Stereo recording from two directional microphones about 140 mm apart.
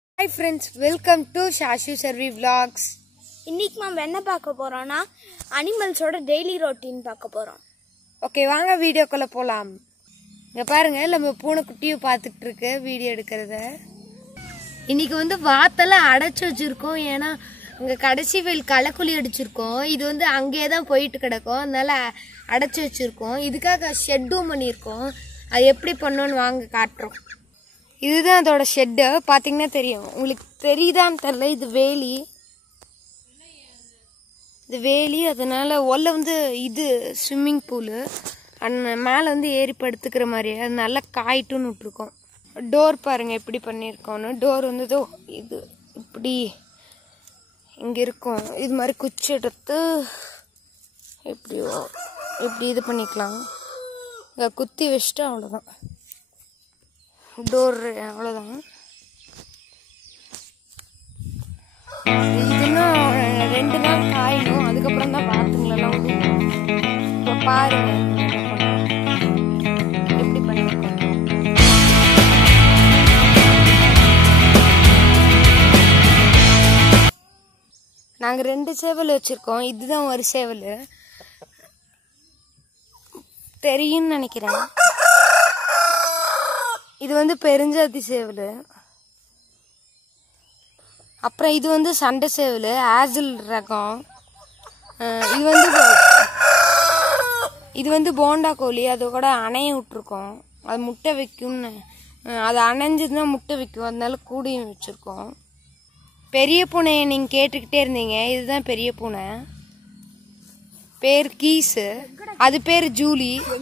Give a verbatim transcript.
Hi friends, welcome to Shashu Survey Vlogs. இன்னைக்கு நாம என்ன பார்க்க போறோம்னா அனிமல்ஸோட டெய்லி ரொட்டீன் பார்க்க போறோம். ஓகே, வாங்க வீடியோக்குள்ள போலாம். இங்க பாருங்க, நம்ம பூனைக்குட்டியை பார்த்துட்டு இருக்கு வீடியோ எடுக்கிறத. இன்னைக்கு வந்து வாத்தெல்லாம் அடைச்சு வச்சிருக்கோம். ஏன்னா அங்க கடைசி வெயில் களக்குழி அடிச்சிருக்கோம். இது வந்து அங்கேயே தான் போயிட்டு கிடக்கும், அதனால அடைச்சு வச்சிருக்கோம். இதுக்காக ஷெட்டும் பண்ணியிருக்கோம். அது எப்படி பண்ணோன்னு வாங்க காட்டுறோம். இதுதான் அதோட ஷெட்டு, பார்த்தீங்கன்னா தெரியும். உங்களுக்கு தெரியுதான்னு தெரியல. இது வேலி, இது வேலி. அதனால உள்ள வந்து இது ஸ்விம்மிங் பூலு. அந்த மேலே வந்து ஏறி படுத்துக்கிற மாதிரி அது நல்லா காயிட்டுன்னு விட்டுருக்கோம். டோர் பாருங்கள் எப்படி பண்ணியிருக்கோன்னு. டோர் வந்து இது இப்படி இங்கே இருக்கும். இது மாதிரி குச்சி எடுத்து எப்படியோ இப்படி இது பண்ணிக்கலாம். இங்கே குத்தி வச்சுட்டு அவ்வளோதான். டோர் அவ்வளோதான். இதுன்னா ரெண்டு நாள் காயணும், அதுக்கப்புறம் தான் பார்த்துங்களெல்லாம் விடுவோம். இப்போ பாருங்க எப்படி பண்ணியிருக்கோம். நாங்கள் ரெண்டு சேவல் வச்சுருக்கோம். இதுதான் ஒரு சேவல், தெரியும்னு நினைக்கிறேன். இது வந்து பெருஞ்சாதி சேவல். அப்புறம் இது வந்து சண்டை சேவல், ஆசில் ரகம். இது வந்து இது வந்து போண்டா கோழி. அது கூட அணைய விட்டுருக்கோம். அது முட்டை வைக்கும்னு, அது அணைஞ்சதுன்னா முட்டை வைக்கும், அதனால கூடையும் வச்சுருக்கோம். பெரிய பூனையை நீங்கள் கேட்டுக்கிட்டே இருந்தீங்க. இதுதான் பெரிய பூனை, பேர் கீஸு. அது பேர் ஜூலி.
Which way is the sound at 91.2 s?
5° left (ahead or behind).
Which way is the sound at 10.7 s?
20° left (ahead or behind).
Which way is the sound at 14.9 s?
5° left (ahead or behind).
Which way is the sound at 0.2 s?
20° left (ahead or behind).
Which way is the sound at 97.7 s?
10° left (ahead or behind).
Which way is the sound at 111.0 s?
Centre (ahead or behind).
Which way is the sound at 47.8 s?
10° left (ahead or behind).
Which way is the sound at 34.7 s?
20° left (ahead or behind).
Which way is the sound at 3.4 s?
5° right (ahead or behind).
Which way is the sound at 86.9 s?
10° left (ahead or behind).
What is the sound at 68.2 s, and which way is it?
Music, centre (ahead or behind).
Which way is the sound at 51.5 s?
20° left (ahead or behind).